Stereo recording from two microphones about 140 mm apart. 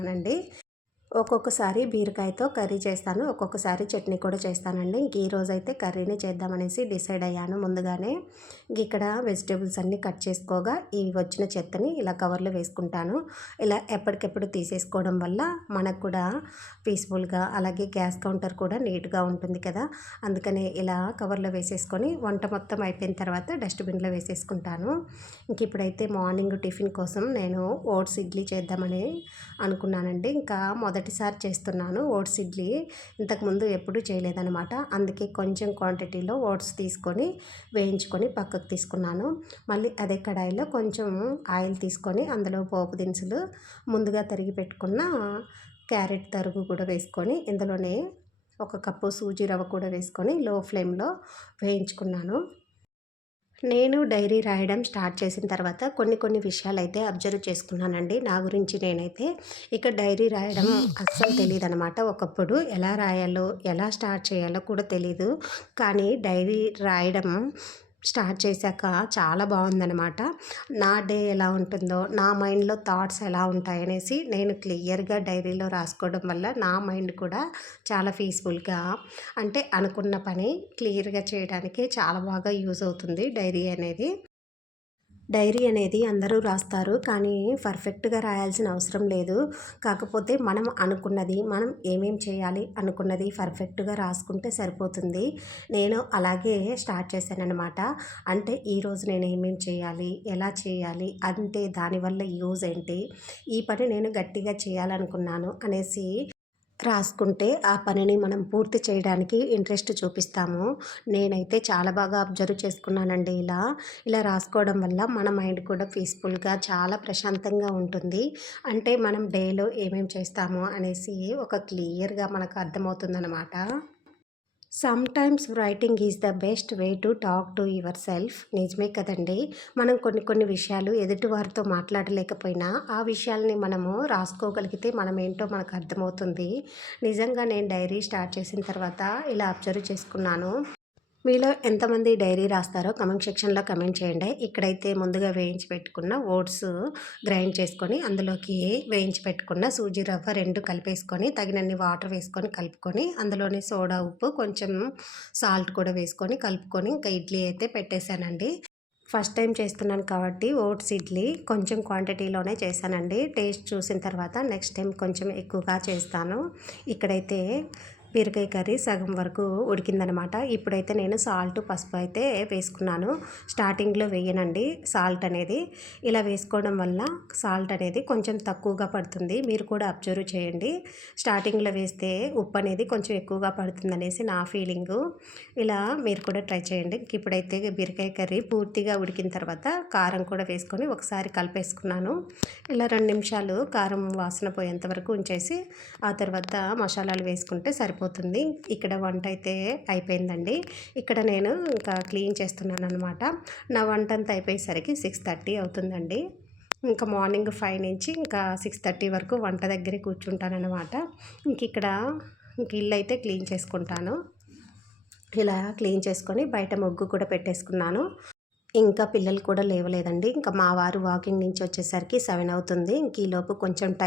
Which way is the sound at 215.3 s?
20° left (ahead or behind).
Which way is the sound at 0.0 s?
25° left (ahead or behind).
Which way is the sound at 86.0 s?
25° left (ahead or behind).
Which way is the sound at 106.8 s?
35° left (ahead or behind).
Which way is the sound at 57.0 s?
45° left (ahead or behind).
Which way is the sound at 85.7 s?
5° left (ahead or behind).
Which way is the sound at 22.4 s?
15° left (ahead or behind).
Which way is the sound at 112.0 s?
30° left (ahead or behind).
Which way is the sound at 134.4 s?
20° left (ahead or behind).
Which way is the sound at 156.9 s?
30° left (ahead or behind).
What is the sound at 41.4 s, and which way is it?
A woman's voice, 35° left (ahead or behind).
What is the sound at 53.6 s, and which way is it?
A woman's voice, 30° left (ahead or behind).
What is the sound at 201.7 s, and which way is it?
A woman's voice, 20° left (ahead or behind).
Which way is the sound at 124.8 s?
35° left (ahead or behind).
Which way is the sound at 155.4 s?
35° left (ahead or behind).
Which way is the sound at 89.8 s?
25° left (ahead or behind).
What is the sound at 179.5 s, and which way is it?
A woman's voice, 20° left (ahead or behind).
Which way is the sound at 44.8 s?
30° left (ahead or behind).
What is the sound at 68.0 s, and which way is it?
A woman's voice, 35° left (ahead or behind).